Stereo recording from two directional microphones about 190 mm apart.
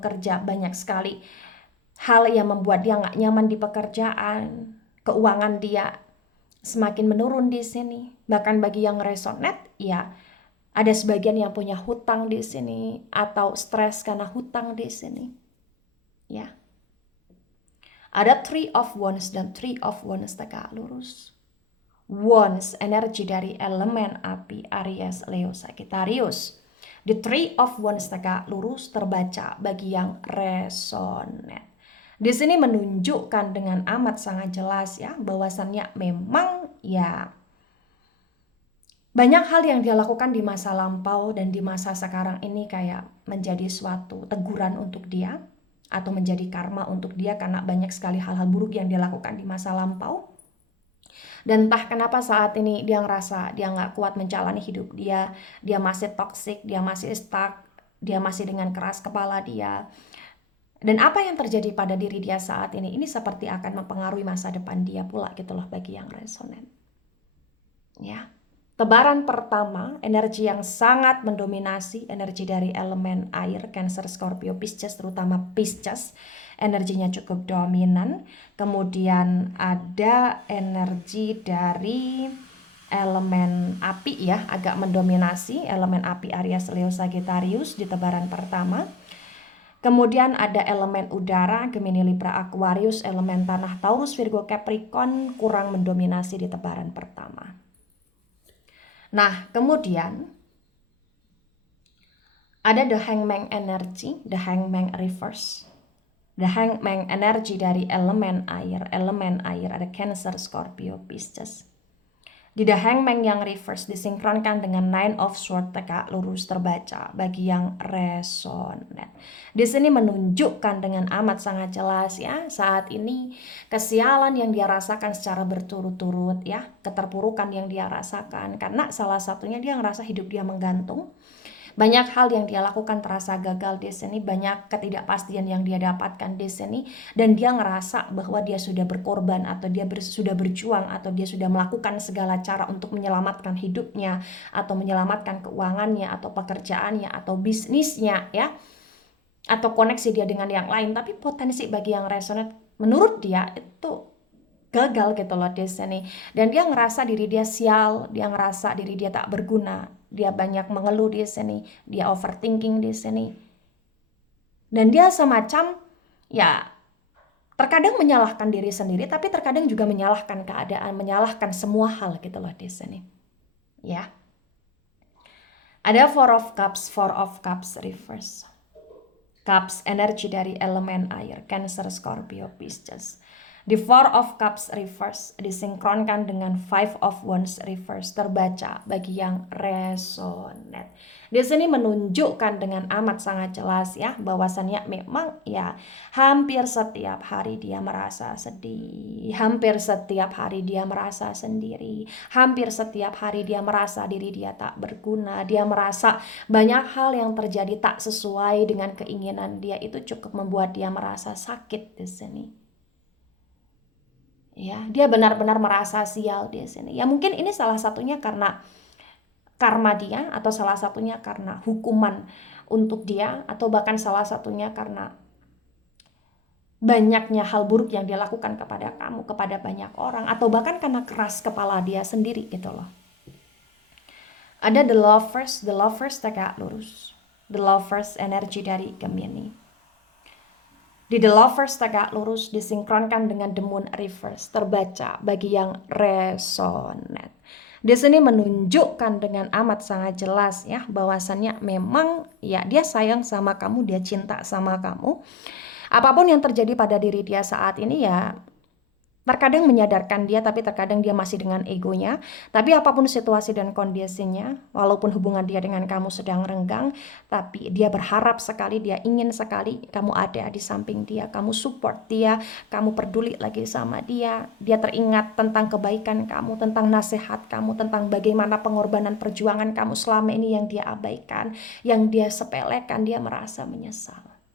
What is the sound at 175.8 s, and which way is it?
A woman's voice, 45° left (ahead or behind).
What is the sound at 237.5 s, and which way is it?
Speech, 40° left (ahead or behind).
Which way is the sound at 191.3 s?
35° left (ahead or behind).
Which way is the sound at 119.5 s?
45° left (ahead or behind).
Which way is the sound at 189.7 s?
40° left (ahead or behind).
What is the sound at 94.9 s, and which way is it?
Speech, 40° left (ahead or behind).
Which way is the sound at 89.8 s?
40° left (ahead or behind).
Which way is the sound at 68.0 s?
40° left (ahead or behind).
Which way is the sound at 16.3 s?
40° left (ahead or behind).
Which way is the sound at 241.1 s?
40° left (ahead or behind).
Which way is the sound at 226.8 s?
35° left (ahead or behind).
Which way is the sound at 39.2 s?
50° left (ahead or behind).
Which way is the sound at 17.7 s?
40° left (ahead or behind).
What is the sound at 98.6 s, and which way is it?
Speech, 45° left (ahead or behind).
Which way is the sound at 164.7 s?
50° left (ahead or behind).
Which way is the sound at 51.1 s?
45° left (ahead or behind).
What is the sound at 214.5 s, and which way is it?
A woman's voice, 35° left (ahead or behind).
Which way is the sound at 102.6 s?
40° left (ahead or behind).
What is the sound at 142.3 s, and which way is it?
A woman's voice, 45° left (ahead or behind).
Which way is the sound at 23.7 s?
40° left (ahead or behind).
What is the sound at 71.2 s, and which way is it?
A woman's voice, 45° left (ahead or behind).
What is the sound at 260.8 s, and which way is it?
A woman's voice, 45° left (ahead or behind).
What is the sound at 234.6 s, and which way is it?
Speech, 40° left (ahead or behind).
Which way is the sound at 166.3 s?
45° left (ahead or behind).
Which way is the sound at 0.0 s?
50° left (ahead or behind).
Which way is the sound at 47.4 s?
50° left (ahead or behind).